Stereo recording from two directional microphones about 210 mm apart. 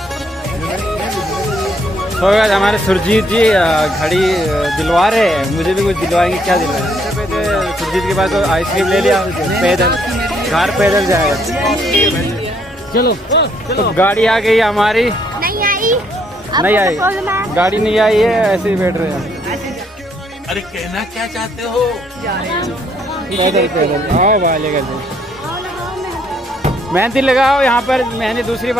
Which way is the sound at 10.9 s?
15° right (ahead or behind).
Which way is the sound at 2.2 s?
Centre (ahead or behind).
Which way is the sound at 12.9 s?
50° left (ahead or behind).